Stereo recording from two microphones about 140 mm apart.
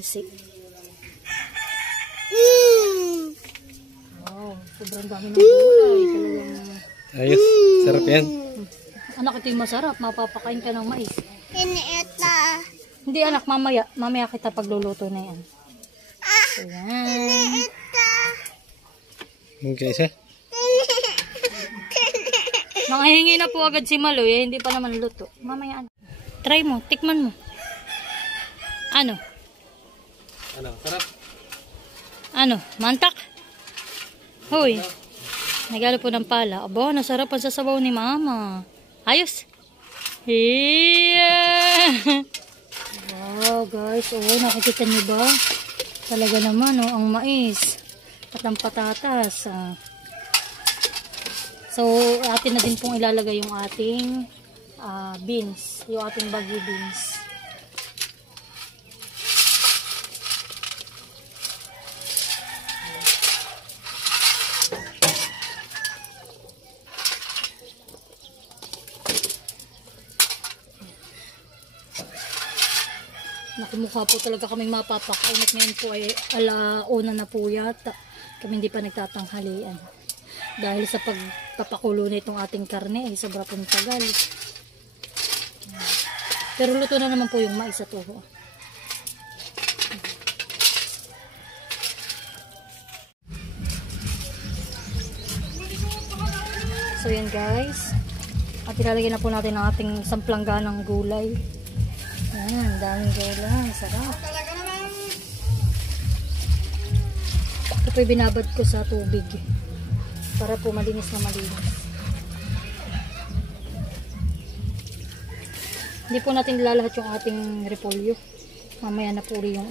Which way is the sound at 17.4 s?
20° left (ahead or behind).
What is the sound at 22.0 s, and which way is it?
Baby laughter, 90° left.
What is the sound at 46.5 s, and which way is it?
Speech, 65° right (ahead or behind).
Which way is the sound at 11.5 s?
60° left (ahead or behind).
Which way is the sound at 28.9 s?
Centre (ahead or behind).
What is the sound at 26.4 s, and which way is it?
Speech, centre (ahead or behind).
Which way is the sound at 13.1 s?
15° right (ahead or behind).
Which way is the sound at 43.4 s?
20° right (ahead or behind).